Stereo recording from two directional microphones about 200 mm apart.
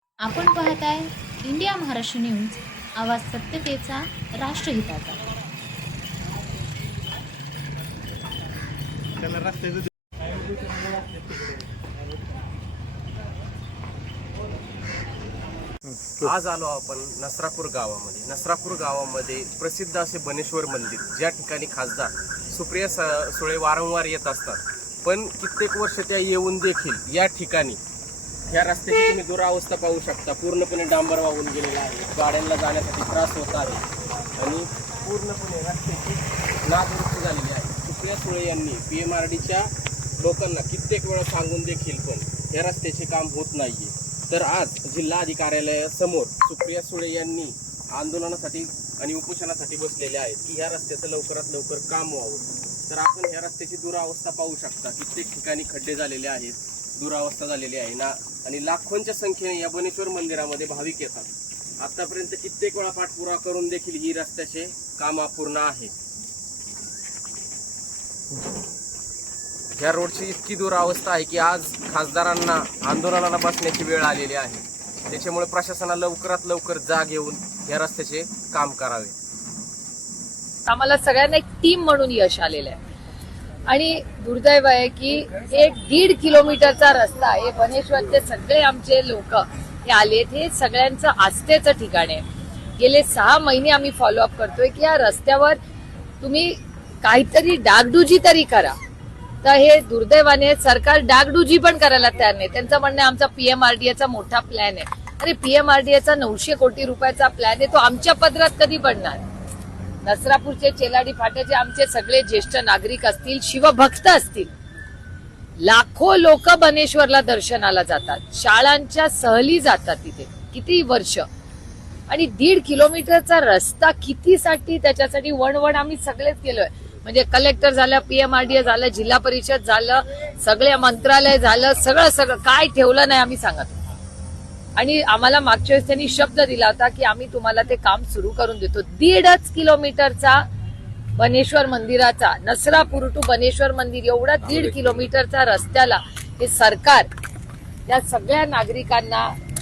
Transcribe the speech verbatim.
आपण पाहताय India Maharashtra news, आवाज सत्यतेचा, राष्ट्रहिताचा। आज आलो आपण नसरापूर गावामध्ये। नसरापूर गावामध्ये प्रसिद्ध असे बनेश्वर मंदिर, ज्या ठिकाणी खासदार सुप्रिया सुळे वारंवार येत असतात, पण कित्येक वर्ष त्या येऊन देखील या ठिकाणी या रस्त्याची तुम्ही दुरावस्था पाहू शकता। पूर्णपणे डांबर वाहून गेलेला आहे, गाड्यांना जाण्यासाठी त्रास होत आहे आणि पूर्णपणे रस्त्याची नादुरुस्ती झालेली आहे। सुप्रिया सुळे यांनी पी एम आर डीच्या लोकांना कित्येक वेळा सांगून देखील पण या रस्त्याचे काम होत नाहीये। तर आज जिल्हाधिकाऱ्यालयासमोर सुप्रिया सुळे यांनी आंदोलनासाठी आणि उपोषणासाठी बसलेले आहेत की ह्या रस्त्याचं लवकरात लवकर काम व्हावं। तर आपण ह्या रस्त्याची दुरावस्था पाहू शकता, कित्येक ठिकाणी खड्डे झालेले आहेत, दुरावस्था झालेली आहे ना, आणि लाखोंच्या संख्येने या बनेश्वर मंदिरामध्ये भाविक येतात। आतापर्यंत कित्येक वेळा पाठपुरावा करून देखील ही रस्त्याचे काम अपूर्ण आहे। या रोडची इतकी दुरावस्था आहे की आज खासदारांना आंदोलनाला बसण्याची वेळ आलेली आहे। त्याच्यामुळे प्रशासनाला लवकरात लवकर जाग येऊन या रस्त्याचे काम करावे। आम्हाला सगळ्यांना एक टीम म्हणून यश आलेलं आहे आणि दुर्दैव आहे की एक दीड किलोमीटरचा रस्ता हे बनेश्वरचे सगळे आमचे लोक हे आलेत, हे सगळ्यांचं आस्थेचं ठिकाण आहे। गेले सहा महिने आम्ही फॉलोअप करतोय की या रस्त्यावर तुम्ही काहीतरी डागडुजी तरी करा। तर हे दुर्दैवाने सरकार डागडुजी पण करायला तयार नाही। त्यांचं म्हणणं आमचा पीएमआरडीएचा मोठा प्लॅन आहे। अरे पीएमआरडीएचा नऊशे कोटी रुपयाचा प्लॅन आहे, तो आमच्या पदरात कधी पडणार? नसरापूरचे चेलाडी फाट्याचे आमचे सगळे ज्येष्ठ नागरिक असतील, शिवभक्त असतील, लाखो लोक बनेश्वरला दर्शनाला जातात, शाळांच्या सहली जातात तिथे किती वर्ष, आणि दीड किलोमीटरचा रस्ता कितीसाठी? त्याच्यासाठी वणवण आम्ही सगळेच केलोय। म्हणजे कलेक्टर झालं, पीएमआरडीए झालं, जिल्हा परिषद झालं, सगळे मंत्रालय झालं, सगळं सगळं काय ठेवलं नाही आम्ही सांगत। आणि आम्हाला मागच्या वेळेस त्यांनी शब्द दिला होता की आम्ही तुम्हाला ते काम सुरू करून देतो। दीडच किलोमीटरचा बनेश्वर मंदिराचा, नसरापूर टू बनेश्वर मंदिर एवढा दीड किलोमीटरचा रस्त्याला हे सरकार त्या सगळ्या नागरिकांना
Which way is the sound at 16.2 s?
10° right (ahead or behind).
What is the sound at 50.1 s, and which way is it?
Speech, 35° right (ahead or behind).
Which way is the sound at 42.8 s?
35° left (ahead or behind).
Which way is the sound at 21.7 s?
5° right (ahead or behind).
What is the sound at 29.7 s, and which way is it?
Speech, 45° left (ahead or behind).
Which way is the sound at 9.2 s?
60° left (ahead or behind).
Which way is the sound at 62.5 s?
55° right (ahead or behind).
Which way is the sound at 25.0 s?
10° left (ahead or behind).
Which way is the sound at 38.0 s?
35° left (ahead or behind).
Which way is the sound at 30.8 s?
30° left (ahead or behind).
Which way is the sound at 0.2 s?
Centre (ahead or behind).